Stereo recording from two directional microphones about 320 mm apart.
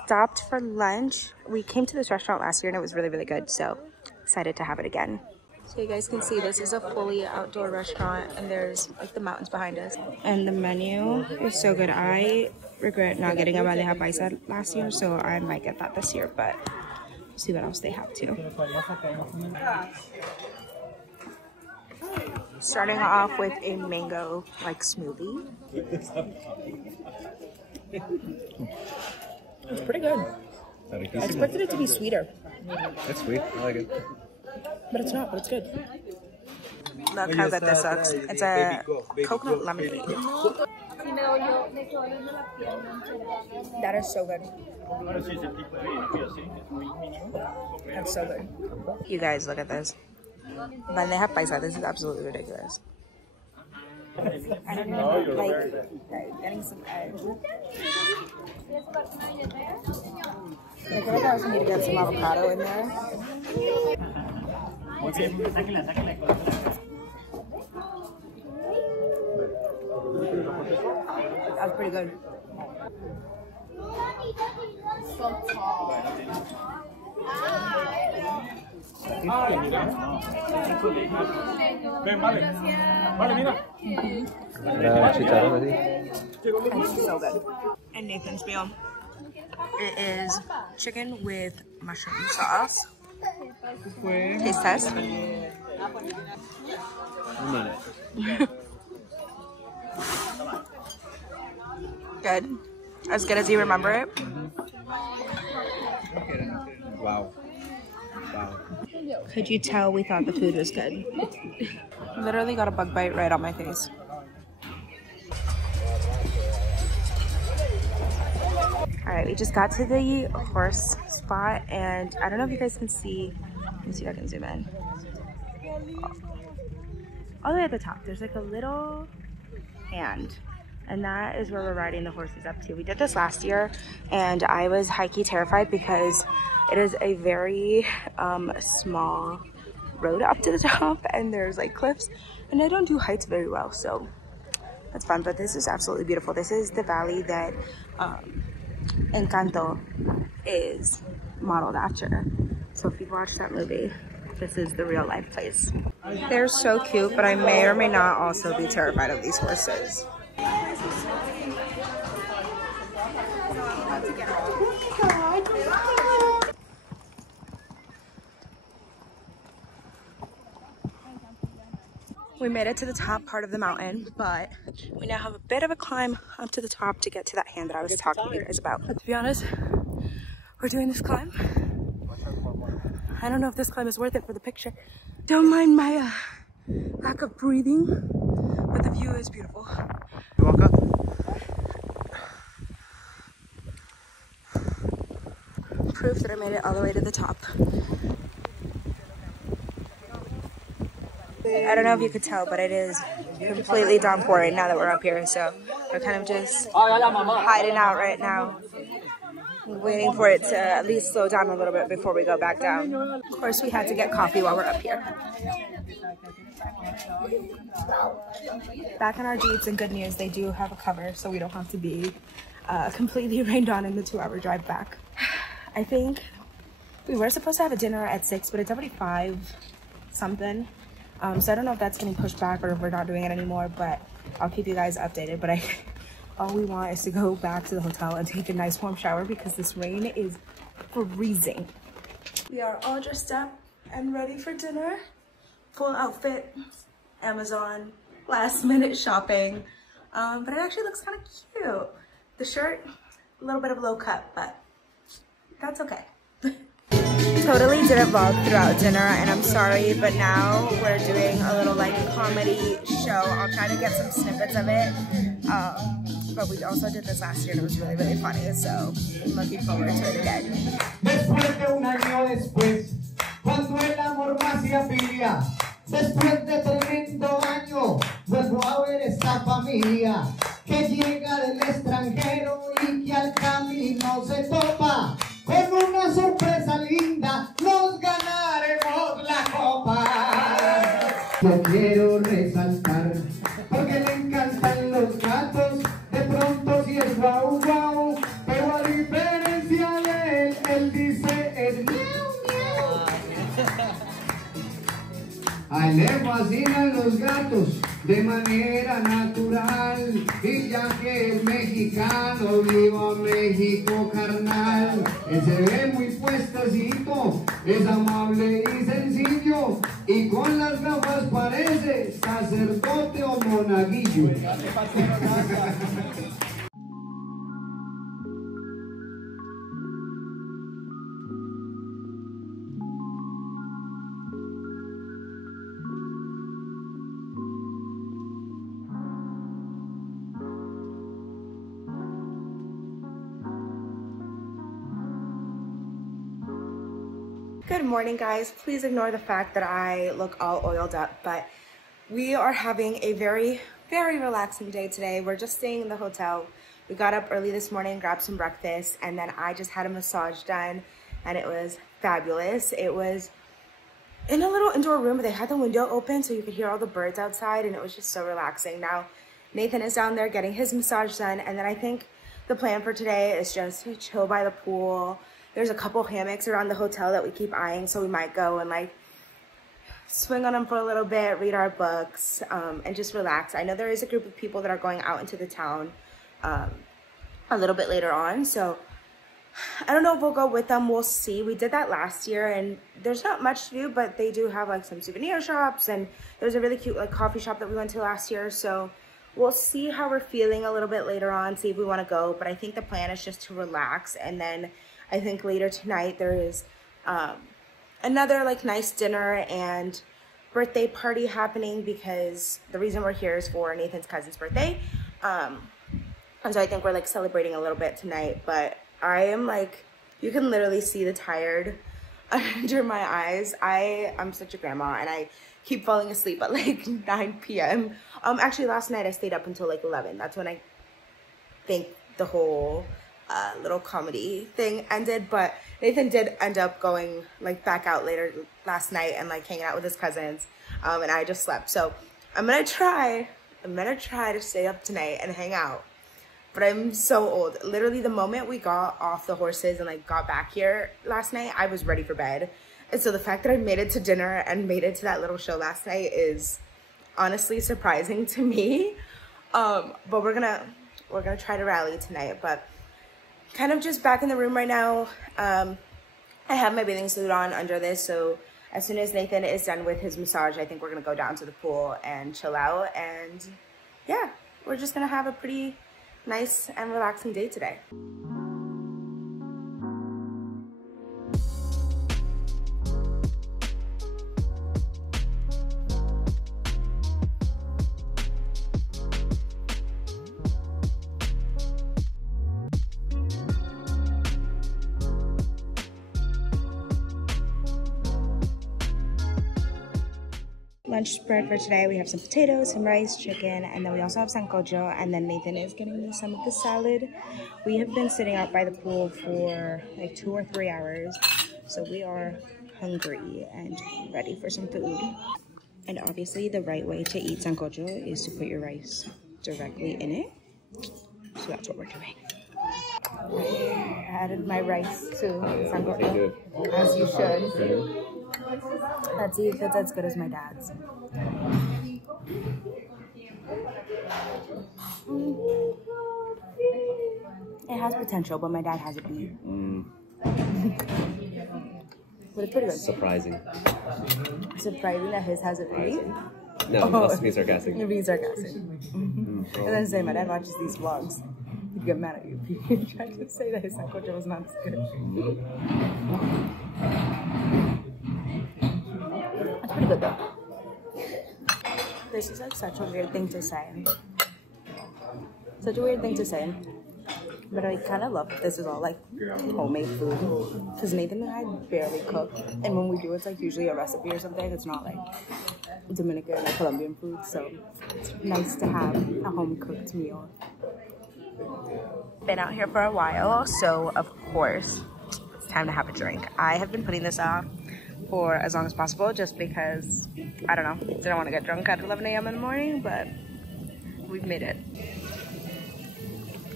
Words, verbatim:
stopped for lunch. We came to this restaurant last year and it was really, really good. So excited to have it again. So you guys can see this is a fully outdoor restaurant and there's like the mountains behind us. And the menu is so good. I regret not getting a bandeja paisa last year, so I might get that this year, but see what else they have too. Starting off with a mango like smoothie. It's pretty good. I expected it to be sweeter. It's sweet. I like it. But it's not, but it's good. Look how good this looks. It's a coconut lemonade. That is so good. That's so good. You guys, look at this. Bandeja paisa. This is absolutely ridiculous. I don't even like getting some eggs. I feel like I also need to get some avocado in there. That's pretty good. So tall. It's so good. And Nathan's meal. It is chicken with mushroom sauce. Taste test. Good. As good as you remember it. Wow. Wow. Could you tell we thought the food was good? Literally got a bug bite right on my face. Alright, we just got to the horse spot and I don't know if you guys can see. Let me see if I can zoom in. All the way at the top, there's like a little hand. And that is where we're riding the horses up to. We did this last year and I was high-key terrified because it is a very um, small road up to the top and there's like cliffs and I don't do heights very well, so that's fun. But this is absolutely beautiful. This is the valley that um, Encanto is modeled after. So if you've watched that movie, this is the real life place. They're so cute, but I may or may not also be terrified of these horses. We made it to the top part of the mountain, but we now have a bit of a climb up to the top to get to that hand that I was talking to you guys about. To be honest, we're doing this climb. I don't know if this climb is worth it for the picture. Don't mind my uh, lack of breathing, but the view is beautiful. You walk up? Proof that I made it all the way to the top. I don't know if you could tell, but it is completely downpouring now that we're up here, so we're kind of just hiding out right now, waiting for it to at least slow down a little bit before we go back down. Of course, we had to get coffee while we're up here. Back on our Jeeps, and good news, they do have a cover, so we don't have to be uh, completely rained on in the two-hour drive back. I think we were supposed to have a dinner at six, but it's already five something. Um, so I don't know if that's getting pushed back or if we're not doing it anymore, but I'll keep you guys updated. But I, all we want is to go back to the hotel and take a nice warm shower because this rain is freezing. We are all dressed up and ready for dinner. Full outfit, Amazon, last minute shopping. Um, but it actually looks kind of cute. The shirt, a little bit of low cut, but that's okay. Totally didn't vlog throughout dinner, and I'm sorry, but now we're doing a little like comedy show. I'll try to get some snippets of it, um, but we also did this last year and it was really really funny, so I'm looking forward to it again. Después de tremendo año, vuelvo a ver esta familia que llega del extranjero y que al camino se topa con una sorpresa linda, nos ganaremos la copa. Yo quiero resaltar, porque me encantan los gatos, de pronto si es guau guau, pero a diferencia de él, él dice es miau miau. A él le fascinan los gatos de manera natural, y ya que es mexicano, viva México carnal. Él se ve muy puestecito, es amable y sencillo, y con las gafas parece sacerdote o monaguillo. Good morning, guys. Please ignore the fact that I look all oiled up, but we are having a very, very relaxing day today. We're just staying in the hotel. We got up early this morning, grabbed some breakfast, and then I just had a massage done, and it was fabulous. It was in a little indoor room, but they had the window open so you could hear all the birds outside, and it was just so relaxing. Now, Nathan is down there getting his massage done, and then I think the plan for today is just to chill by the pool. There's a couple hammocks around the hotel that we keep eyeing, so we might go and like swing on them for a little bit, read our books, um, and just relax. I know there is a group of people that are going out into the town um, a little bit later on, so I don't know if we'll go with them. We'll see. We did that last year, and there's not much to do, but they do have like some souvenir shops, and there's a really cute like coffee shop that we went to last year, so we'll see how we're feeling a little bit later on, see if we want to go, but I think the plan is just to relax, and then I think later tonight there is um, another like nice dinner and birthday party happening, because the reason we're here is for Nathan's cousin's birthday. Um, and so I think we're like celebrating a little bit tonight, but I am like, you can literally see the tired under my eyes. I, I'm such a grandma, and I keep falling asleep at like nine p m Um, actually last night I stayed up until like eleven. That's when I think the whole Uh, little comedy thing ended, but Nathan did end up going like back out later last night and like hanging out with his cousins, um, and I just slept. So I'm gonna try I'm gonna try to stay up tonight and hang out, but I'm so old. Literally the moment we got off the horses and like got back here last night, I was ready for bed, and so the fact that I made it to dinner and made it to that little show last night is honestly surprising to me. Um, but we're gonna we're gonna try to rally tonight. But kind of just back in the room right now. Um, I have my bathing suit on under this, so as soon as Nathan is done with his massage, I think we're gonna go down to the pool and chill out, and yeah, we're just gonna have a pretty nice and relaxing day today. Lunch spread for today, we have some potatoes, some rice, chicken, and then we also have sancocho, and then Nathan is getting me some of the salad. We have been sitting out by the pool for like two or three hours, so we are hungry and ready for some food. And obviously the right way to eat sancocho is to put your rice directly in it, so that's what we're doing. I added my rice to the sancocho, as you should. Let's see if it's as good as my dad's. Mm. It has potential, but my dad has it beat. Mm. But it's pretty good. Surprising. Surprising that his has it beat? No, oh, that's being sarcastic. You're being sarcastic. Mm-hmm. Mm. And then say my dad watches these vlogs. He'd get mad at you if you tried to say that his sancocho was not as good. That's pretty good though. This is like such a weird thing to say. Such a weird thing to say. But I kind of love that this is all like homemade food. Because Nathan and I barely cook. And when we do, it's like usually a recipe or something. It's not like Dominican or Colombian food. So it's nice to have a home cooked meal. Been out here for a while. So of course, it's time to have a drink. I have been putting this off for as long as possible just because, I don't know, didn't want to get drunk at eleven a m in the morning, but we've made it.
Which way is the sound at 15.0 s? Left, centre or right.
Centre.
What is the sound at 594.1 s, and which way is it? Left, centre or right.
Speech, centre.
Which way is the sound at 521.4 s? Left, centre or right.
Centre.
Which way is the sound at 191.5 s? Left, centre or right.
Centre.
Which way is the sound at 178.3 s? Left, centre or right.
Centre.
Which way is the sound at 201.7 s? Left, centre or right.
Centre.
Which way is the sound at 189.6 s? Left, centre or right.
Centre.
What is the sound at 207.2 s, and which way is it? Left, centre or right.
A woman's voice, centre.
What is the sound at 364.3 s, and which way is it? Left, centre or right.
A woman's voice, centre.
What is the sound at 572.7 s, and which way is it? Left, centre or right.
Speech, centre.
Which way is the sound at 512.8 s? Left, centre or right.
Centre.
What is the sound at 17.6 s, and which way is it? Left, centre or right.
Speech, left.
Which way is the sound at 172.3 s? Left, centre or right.
Centre.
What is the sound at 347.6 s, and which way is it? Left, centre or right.
A woman's voice, centre.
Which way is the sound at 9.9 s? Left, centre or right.
Centre.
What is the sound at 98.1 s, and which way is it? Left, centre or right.
A woman's voice, centre.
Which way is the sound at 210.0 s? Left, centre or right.
Centre.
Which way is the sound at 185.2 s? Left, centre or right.
Centre.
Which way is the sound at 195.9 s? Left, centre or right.
Centre.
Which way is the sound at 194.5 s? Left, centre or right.
Centre.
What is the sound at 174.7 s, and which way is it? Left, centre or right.
Speech, centre.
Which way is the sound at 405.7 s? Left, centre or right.
Centre.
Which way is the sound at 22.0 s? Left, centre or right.
Centre.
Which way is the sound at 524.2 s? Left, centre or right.
Centre.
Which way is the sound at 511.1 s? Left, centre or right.
Centre.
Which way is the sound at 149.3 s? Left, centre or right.
Centre.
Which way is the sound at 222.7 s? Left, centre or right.
Centre.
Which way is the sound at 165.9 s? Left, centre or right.
Right.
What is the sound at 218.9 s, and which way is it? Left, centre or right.
A woman's voice, centre.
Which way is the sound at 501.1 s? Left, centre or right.
Centre.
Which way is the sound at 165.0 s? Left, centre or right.
Right.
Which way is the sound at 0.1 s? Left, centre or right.
Centre.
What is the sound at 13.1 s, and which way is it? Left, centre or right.
A woman's voice, centre.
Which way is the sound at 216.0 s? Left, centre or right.
Left.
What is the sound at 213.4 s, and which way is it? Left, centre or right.
A woman's voice, centre.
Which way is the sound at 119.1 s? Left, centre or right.
Centre.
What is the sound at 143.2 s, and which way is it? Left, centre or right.
A woman's voice, centre.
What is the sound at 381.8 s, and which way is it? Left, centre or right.
A woman's voice, centre.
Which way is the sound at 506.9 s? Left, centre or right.
Centre.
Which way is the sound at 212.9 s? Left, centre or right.
Centre.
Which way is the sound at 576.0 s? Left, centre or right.
Centre.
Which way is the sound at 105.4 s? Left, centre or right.
Left.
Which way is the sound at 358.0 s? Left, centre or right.
Centre.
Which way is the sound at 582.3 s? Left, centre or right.
Centre.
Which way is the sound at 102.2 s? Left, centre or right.
Centre.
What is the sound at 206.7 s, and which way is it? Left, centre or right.
Speech, centre.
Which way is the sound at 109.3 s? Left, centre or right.
Centre.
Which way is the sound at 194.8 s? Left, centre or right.
Centre.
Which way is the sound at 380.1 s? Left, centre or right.
Centre.